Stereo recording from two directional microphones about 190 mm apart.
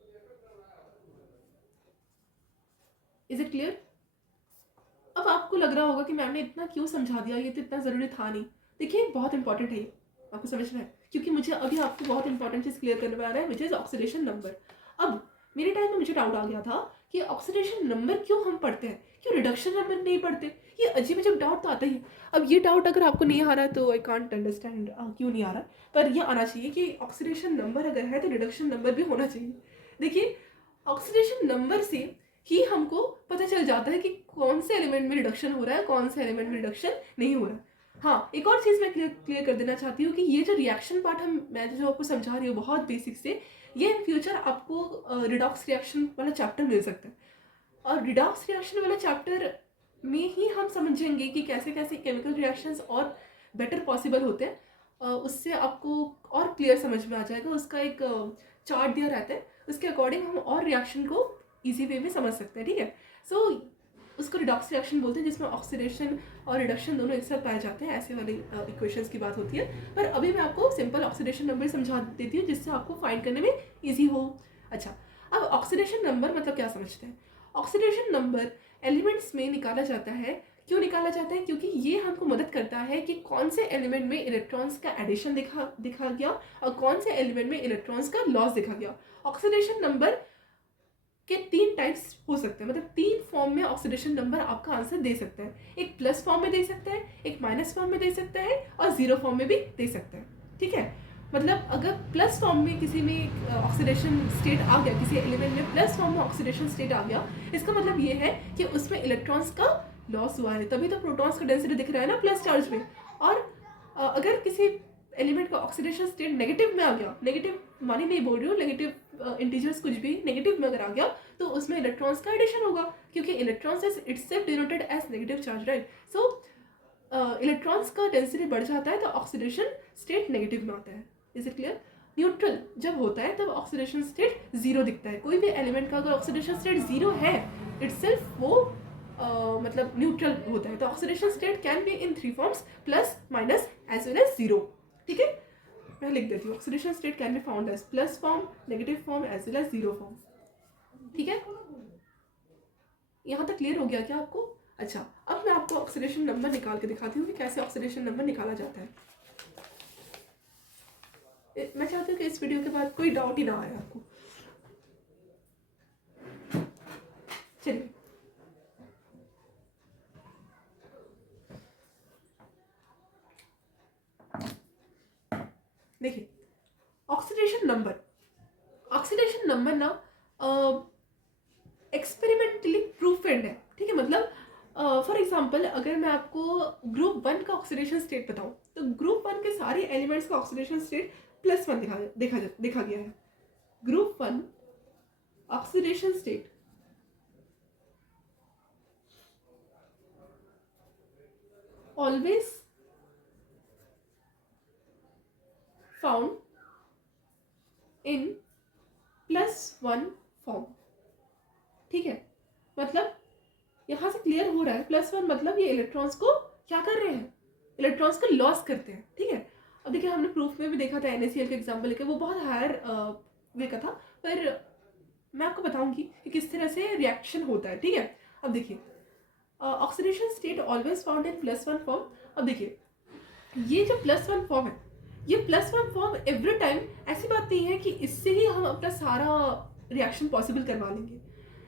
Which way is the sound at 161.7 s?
55° left (ahead or behind).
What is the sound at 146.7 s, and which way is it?
A woman's voice, 40° left (ahead or behind).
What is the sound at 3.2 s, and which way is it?
A woman's voice, 40° left (ahead or behind).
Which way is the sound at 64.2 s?
45° left (ahead or behind).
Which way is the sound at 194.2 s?
35° left (ahead or behind).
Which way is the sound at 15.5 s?
40° left (ahead or behind).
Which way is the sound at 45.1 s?
50° left (ahead or behind).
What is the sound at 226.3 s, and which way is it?
A woman's voice, 40° left (ahead or behind).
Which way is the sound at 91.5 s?
45° left (ahead or behind).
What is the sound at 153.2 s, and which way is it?
A woman's voice, 45° left (ahead or behind).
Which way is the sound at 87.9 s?
50° left (ahead or behind).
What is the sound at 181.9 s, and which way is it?
A child's voice, 45° left (ahead or behind).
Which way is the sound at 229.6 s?
45° left (ahead or behind).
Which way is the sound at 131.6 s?
45° left (ahead or behind).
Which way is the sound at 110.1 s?
45° left (ahead or behind).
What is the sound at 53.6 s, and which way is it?
A woman's voice, 45° left (ahead or behind).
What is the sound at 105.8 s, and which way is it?
A woman's voice, 45° left (ahead or behind).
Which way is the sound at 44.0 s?
50° left (ahead or behind).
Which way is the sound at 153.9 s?
45° left (ahead or behind).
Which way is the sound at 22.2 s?
50° left (ahead or behind).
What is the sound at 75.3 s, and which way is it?
A woman's voice, 45° left (ahead or behind).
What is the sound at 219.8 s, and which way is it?
A woman's voice, 40° left (ahead or behind).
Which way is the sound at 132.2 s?
50° left (ahead or behind).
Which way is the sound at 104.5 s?
45° left (ahead or behind).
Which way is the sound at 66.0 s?
50° left (ahead or behind).